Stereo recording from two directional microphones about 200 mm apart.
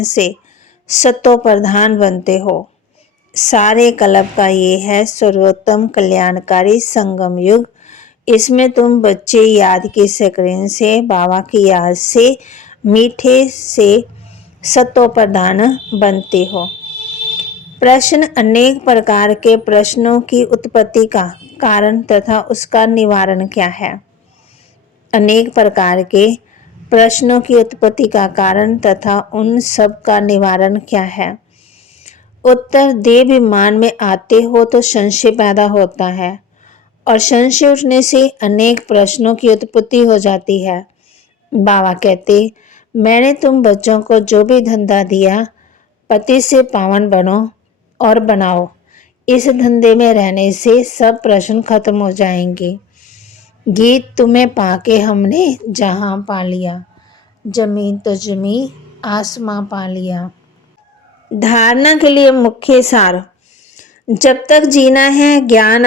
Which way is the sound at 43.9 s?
35° left (ahead or behind).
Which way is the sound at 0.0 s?
35° left (ahead or behind).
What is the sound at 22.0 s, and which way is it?
A woman's voice, 35° left (ahead or behind).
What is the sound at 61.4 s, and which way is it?
A woman's voice, 35° left (ahead or behind).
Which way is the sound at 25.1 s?
40° left (ahead or behind).